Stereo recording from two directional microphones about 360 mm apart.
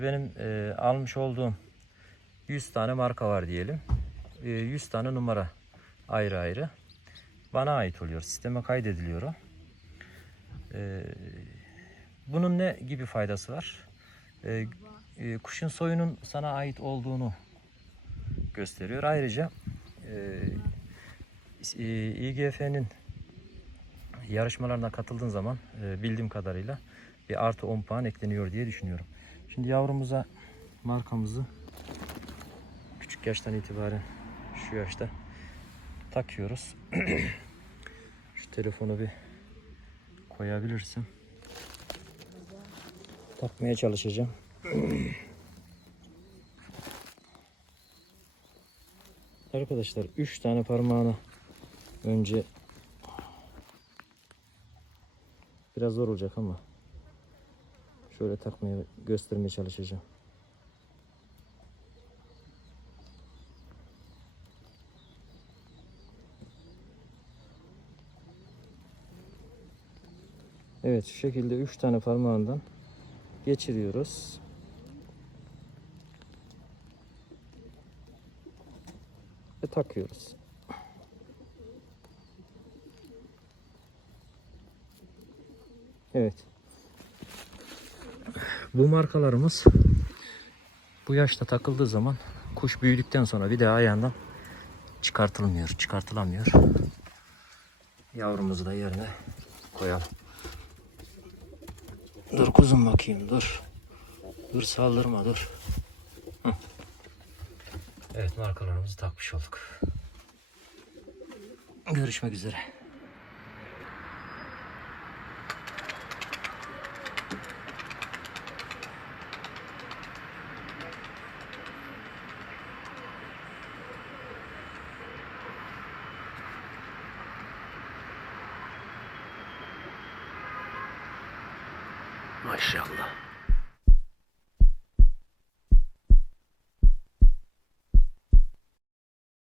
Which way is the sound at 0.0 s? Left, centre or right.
Centre.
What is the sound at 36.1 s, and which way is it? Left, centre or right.
Speech, centre.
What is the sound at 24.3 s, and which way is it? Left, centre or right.
Speech, centre.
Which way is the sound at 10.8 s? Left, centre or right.
Centre.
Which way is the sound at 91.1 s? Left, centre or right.
Centre.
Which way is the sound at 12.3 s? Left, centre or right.
Centre.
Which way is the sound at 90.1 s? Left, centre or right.
Centre.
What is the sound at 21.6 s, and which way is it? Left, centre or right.
Speech, centre.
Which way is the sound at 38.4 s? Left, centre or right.
Centre.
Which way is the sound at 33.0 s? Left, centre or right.
Centre.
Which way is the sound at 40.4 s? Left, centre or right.
Centre.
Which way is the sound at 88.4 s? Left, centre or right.
Centre.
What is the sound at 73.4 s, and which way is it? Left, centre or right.
Speech, left.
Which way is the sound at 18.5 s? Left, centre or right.
Centre.